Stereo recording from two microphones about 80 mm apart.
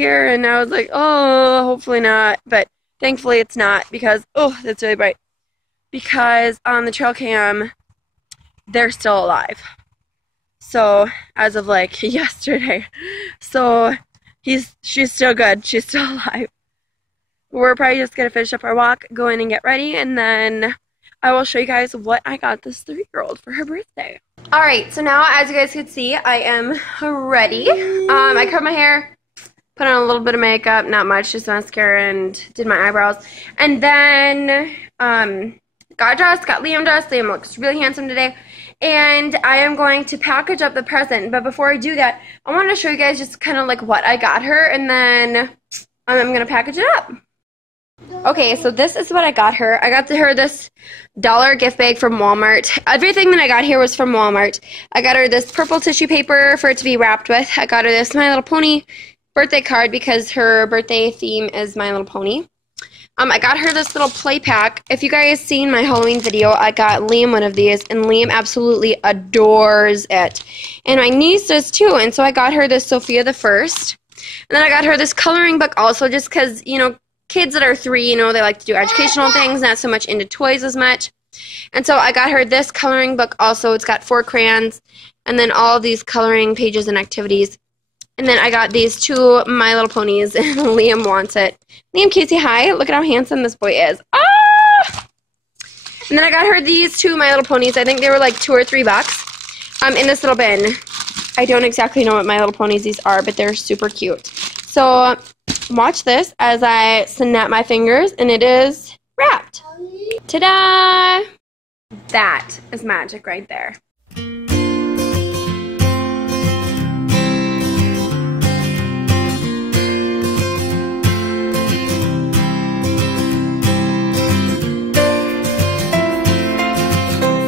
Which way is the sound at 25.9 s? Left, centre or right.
Left.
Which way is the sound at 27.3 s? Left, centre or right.
Right.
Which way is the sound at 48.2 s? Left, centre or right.
Right.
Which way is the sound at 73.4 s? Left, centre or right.
Centre.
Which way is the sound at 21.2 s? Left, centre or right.
Centre.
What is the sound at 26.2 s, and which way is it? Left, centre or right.
A woman's voice, left.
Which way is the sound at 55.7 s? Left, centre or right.
Right.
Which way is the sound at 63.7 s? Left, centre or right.
Centre.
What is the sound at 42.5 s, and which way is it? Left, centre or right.
A woman's voice, right.